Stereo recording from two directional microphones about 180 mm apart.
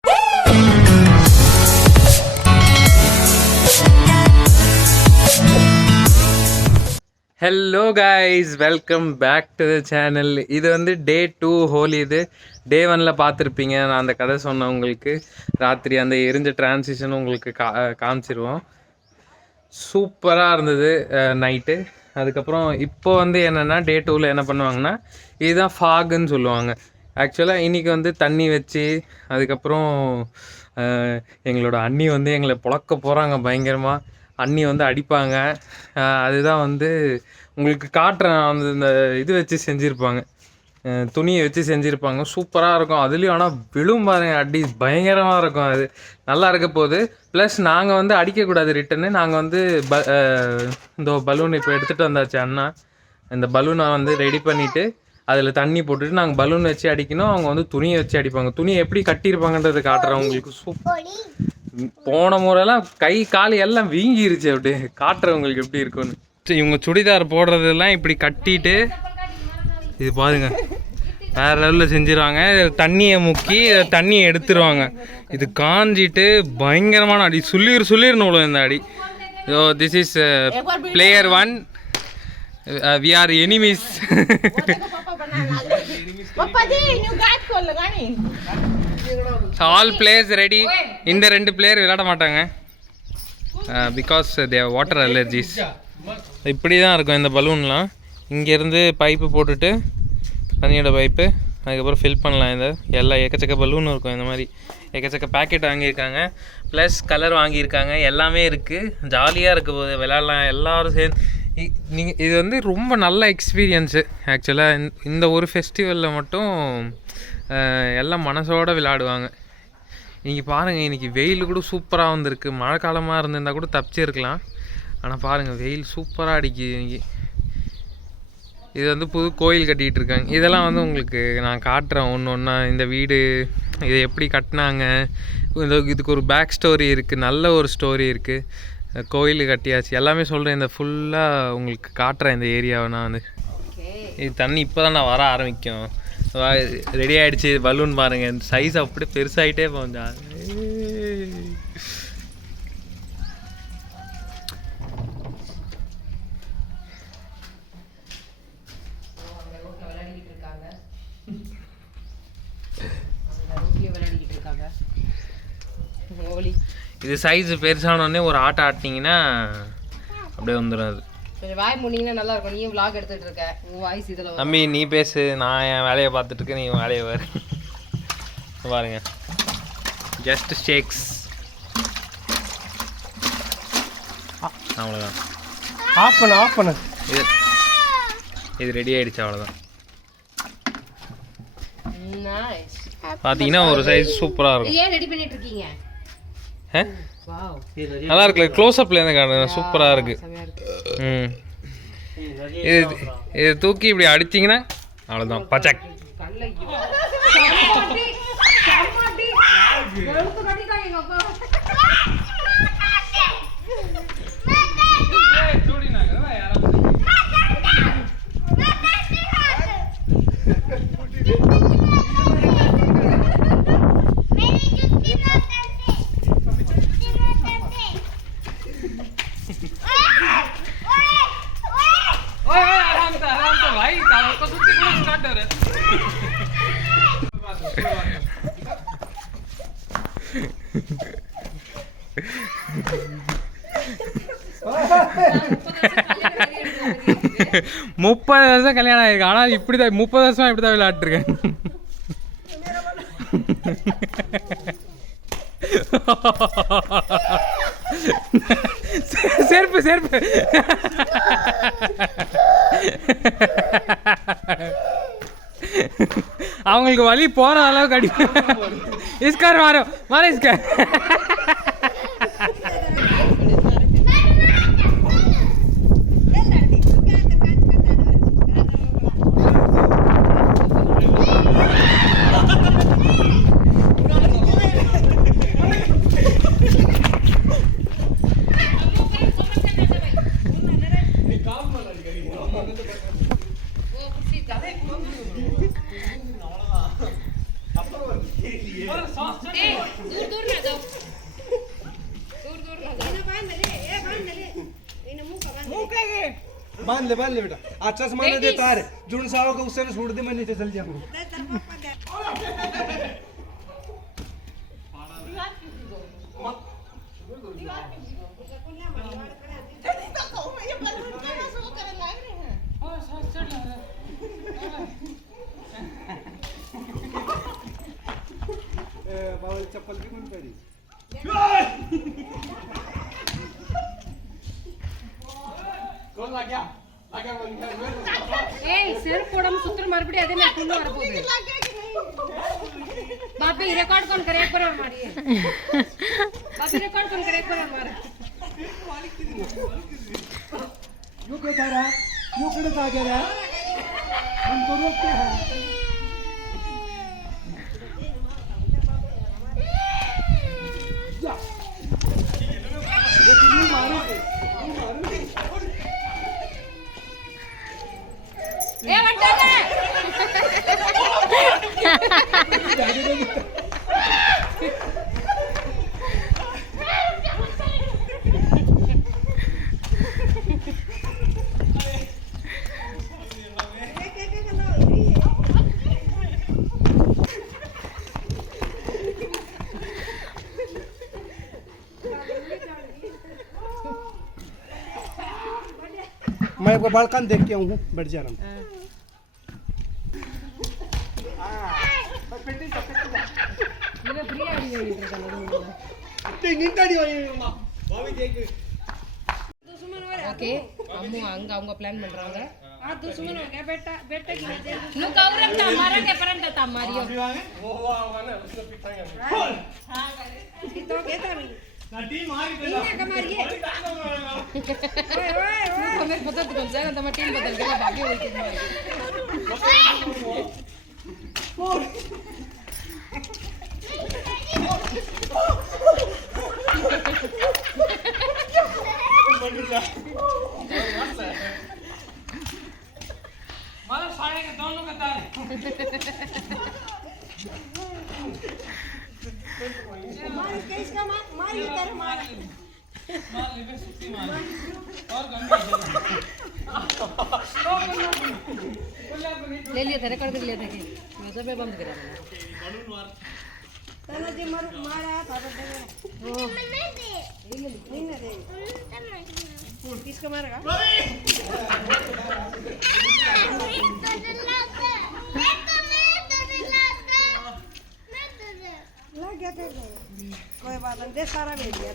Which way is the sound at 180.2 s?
5° right (ahead or behind).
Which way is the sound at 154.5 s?
Centre (ahead or behind).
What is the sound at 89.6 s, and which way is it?
Speech, centre (ahead or behind).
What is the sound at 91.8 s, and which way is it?
Speech, 5° right (ahead or behind).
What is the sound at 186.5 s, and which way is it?
Speech, 5° left (ahead or behind).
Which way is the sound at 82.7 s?
Centre (ahead or behind).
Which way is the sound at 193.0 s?
Centre (ahead or behind).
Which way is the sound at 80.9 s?
Centre (ahead or behind).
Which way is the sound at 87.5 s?
35° left (ahead or behind).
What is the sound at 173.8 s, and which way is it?
Speech, 50° left (ahead or behind).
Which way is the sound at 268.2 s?
10° right (ahead or behind).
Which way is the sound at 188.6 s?
5° right (ahead or behind).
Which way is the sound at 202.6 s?
5° right (ahead or behind).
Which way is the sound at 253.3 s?
5° right (ahead or behind).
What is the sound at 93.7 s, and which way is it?
Speech, centre (ahead or behind).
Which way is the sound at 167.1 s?
Centre (ahead or behind).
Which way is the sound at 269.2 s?
10° right (ahead or behind).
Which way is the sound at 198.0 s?
5° right (ahead or behind).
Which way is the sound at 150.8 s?
Centre (ahead or behind).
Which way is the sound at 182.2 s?
25° right (ahead or behind).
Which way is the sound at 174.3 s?
5° right (ahead or behind).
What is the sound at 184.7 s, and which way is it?
Speech, centre (ahead or behind).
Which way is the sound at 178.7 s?
Centre (ahead or behind).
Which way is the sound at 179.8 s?
20° right (ahead or behind).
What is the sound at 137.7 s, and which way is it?
Speech, centre (ahead or behind).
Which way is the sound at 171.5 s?
50° left (ahead or behind).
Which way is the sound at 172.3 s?
15° left (ahead or behind).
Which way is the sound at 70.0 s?
Centre (ahead or behind).